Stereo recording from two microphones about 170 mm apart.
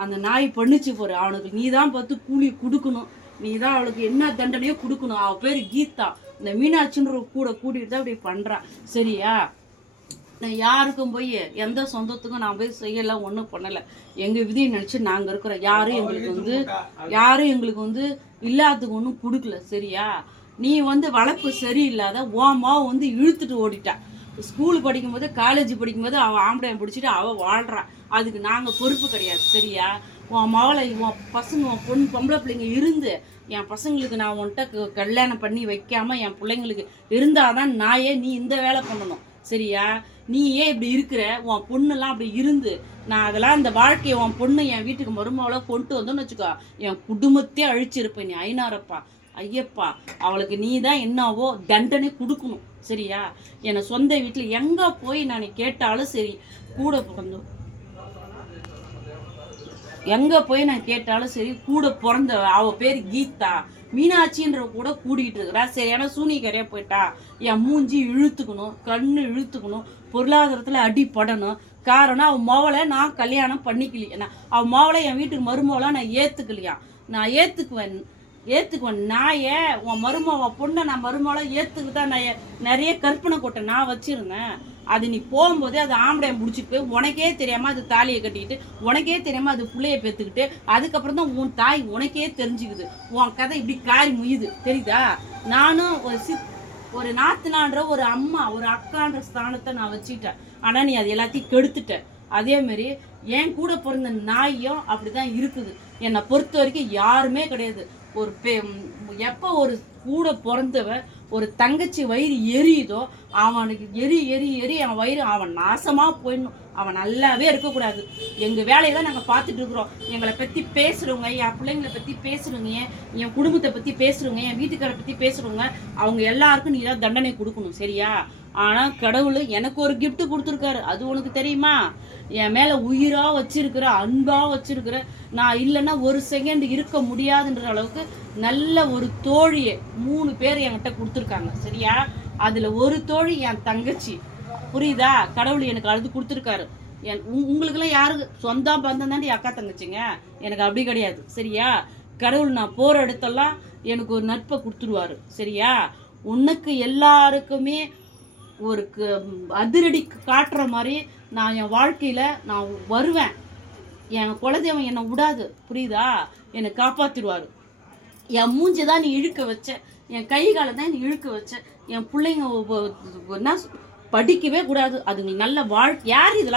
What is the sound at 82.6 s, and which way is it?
A woman's voice, 30° right (ahead or behind).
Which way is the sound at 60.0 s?
45° right (ahead or behind).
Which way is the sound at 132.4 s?
35° right (ahead or behind).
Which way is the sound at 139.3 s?
40° right (ahead or behind).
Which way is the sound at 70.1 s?
40° right (ahead or behind).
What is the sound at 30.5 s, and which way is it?
Speech, 40° right (ahead or behind).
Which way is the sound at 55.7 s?
35° right (ahead or behind).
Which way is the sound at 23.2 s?
30° right (ahead or behind).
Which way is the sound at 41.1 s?
30° right (ahead or behind).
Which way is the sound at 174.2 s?
35° right (ahead or behind).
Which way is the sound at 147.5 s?
30° right (ahead or behind).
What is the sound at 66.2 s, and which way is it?
Speech, 25° right (ahead or behind).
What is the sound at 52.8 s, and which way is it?
A woman's voice, 40° right (ahead or behind).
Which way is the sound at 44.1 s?
35° right (ahead or behind).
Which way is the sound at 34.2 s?
35° right (ahead or behind).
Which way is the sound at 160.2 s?
35° right (ahead or behind).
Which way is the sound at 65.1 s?
30° right (ahead or behind).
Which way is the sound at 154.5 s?
40° right (ahead or behind).